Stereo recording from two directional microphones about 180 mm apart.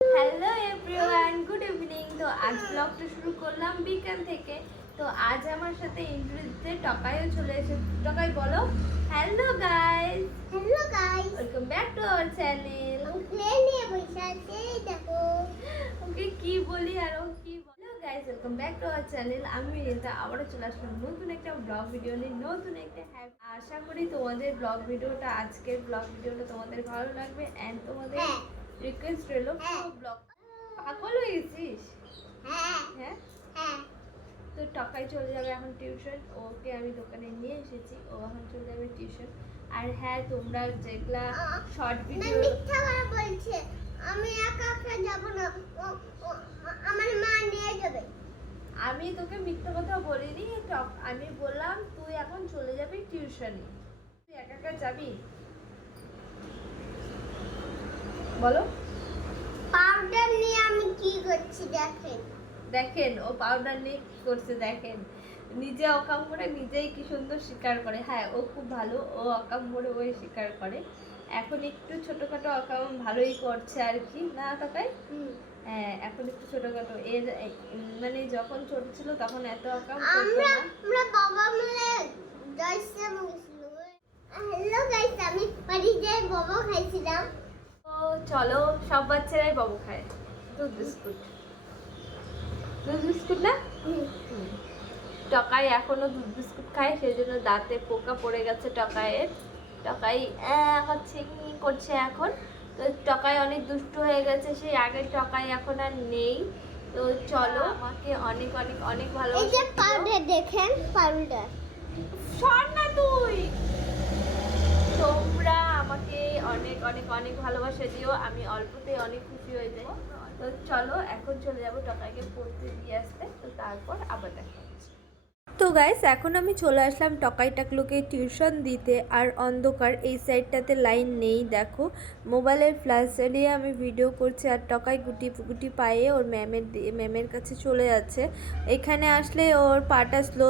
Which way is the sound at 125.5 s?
30° right (ahead or behind).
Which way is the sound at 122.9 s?
15° left (ahead or behind).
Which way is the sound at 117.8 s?
5° left (ahead or behind).